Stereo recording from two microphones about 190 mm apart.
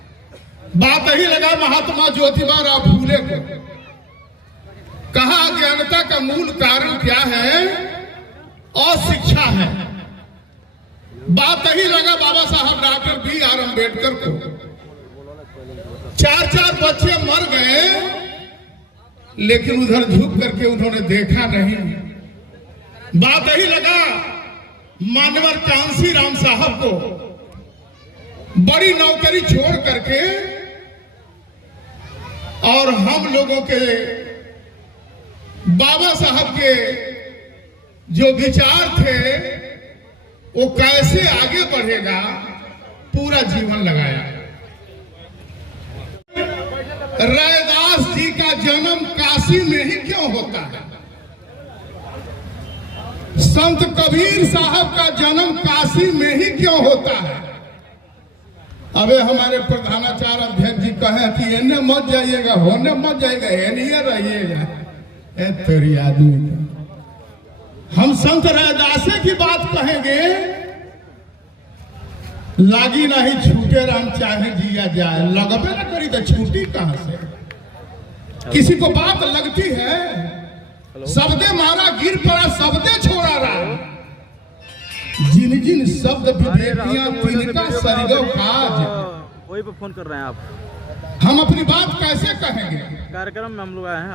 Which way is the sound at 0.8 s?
55° right (ahead or behind).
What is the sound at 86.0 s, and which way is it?
A man's voice, 60° right (ahead or behind).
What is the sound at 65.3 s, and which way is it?
A man's voice, 55° right (ahead or behind).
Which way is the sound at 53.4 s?
60° right (ahead or behind).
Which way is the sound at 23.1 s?
55° right (ahead or behind).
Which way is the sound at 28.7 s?
55° right (ahead or behind).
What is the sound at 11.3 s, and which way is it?
A man's voice, 60° right (ahead or behind).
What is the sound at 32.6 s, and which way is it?
A man's voice, 55° right (ahead or behind).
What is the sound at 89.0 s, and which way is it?
Speech, 10° left (ahead or behind).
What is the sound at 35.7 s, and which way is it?
A man's voice, 55° right (ahead or behind).